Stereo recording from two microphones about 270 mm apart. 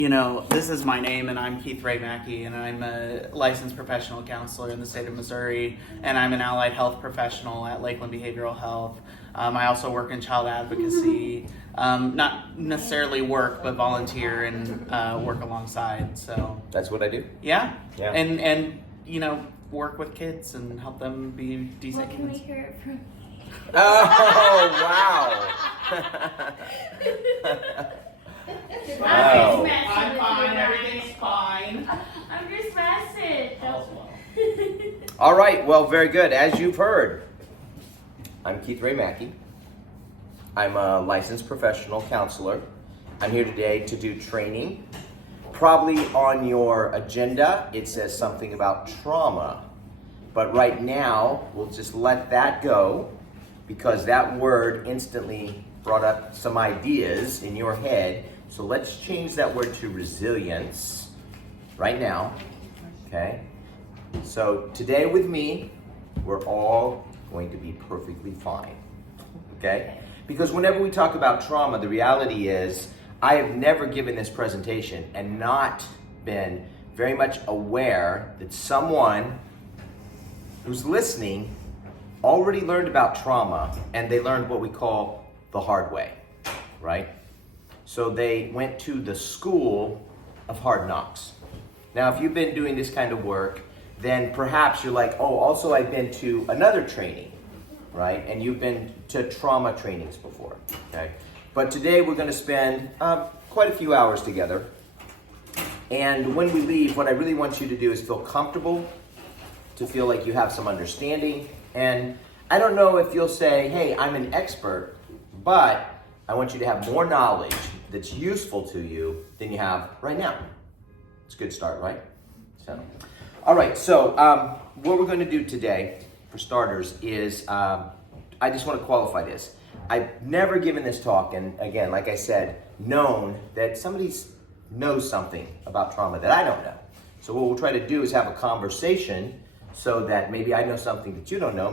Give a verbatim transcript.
You know, this is my name, and I'm Keith Ray Mackey, and I'm a licensed professional counselor in the state of Missouri, and I'm an allied health professional at Lakeland Behavioral Health. Um, I also work in child advocacy, um, not necessarily work, but volunteer and uh, work alongside. So that's what I do. Yeah, yeah, and and you know, work with kids and help them be decent. What can kids. we hear it from? Oh wow! Wow. I'm fine, everything's fine. I'm just messing. All right, well, very good. As you've heard, I'm Keith Ray Mackey. I'm a licensed professional counselor. I'm here today to do training. Probably on your agenda, it says something about trauma. But right now, we'll just let that go because that word instantly brought up some ideas in your head. So let's change that word to resilience right now, okay? So today with me, we're all going to be perfectly fine, okay? Because whenever we talk about trauma, the reality is I have never given this presentation and not been very much aware that someone who's listening already learned about trauma, and they learned what we call the hard way, right? So they went to the school of hard knocks. Now, if you've been doing this kind of work, then perhaps you're like, oh, also I've been to another training, right? And you've been to trauma trainings before, okay? But today we're gonna spend uh, quite a few hours together. And when we leave, what I really want you to do is feel comfortable, to feel like you have some understanding. And I don't know if you'll say, hey, I'm an expert, but I want you to have more knowledge that's useful to you than you have right now. It's a good start, right? So, all right, so um, what we're gonna do today, for starters, is um, I just wanna qualify this. I've never given this talk, and again, like I said, known that somebody knows something about trauma that I don't know. So what we'll try to do is have a conversation so that maybe I know something that you don't know.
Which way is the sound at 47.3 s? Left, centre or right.
Centre.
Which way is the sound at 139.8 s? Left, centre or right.
Centre.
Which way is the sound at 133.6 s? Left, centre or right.
Centre.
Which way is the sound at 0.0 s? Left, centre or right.
Centre.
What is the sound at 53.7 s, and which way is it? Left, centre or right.
Speech, centre.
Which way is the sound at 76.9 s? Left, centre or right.
Centre.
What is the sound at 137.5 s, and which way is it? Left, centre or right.
Speech, centre.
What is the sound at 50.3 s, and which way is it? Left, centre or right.
Speech, centre.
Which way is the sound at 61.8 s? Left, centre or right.
Centre.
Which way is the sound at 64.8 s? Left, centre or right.
Centre.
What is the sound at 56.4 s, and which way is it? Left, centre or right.
Speech, centre.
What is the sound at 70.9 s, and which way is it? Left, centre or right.
A man's voice, centre.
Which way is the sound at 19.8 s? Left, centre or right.
Centre.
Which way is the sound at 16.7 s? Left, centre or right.
Centre.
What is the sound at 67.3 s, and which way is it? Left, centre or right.
Speech, centre.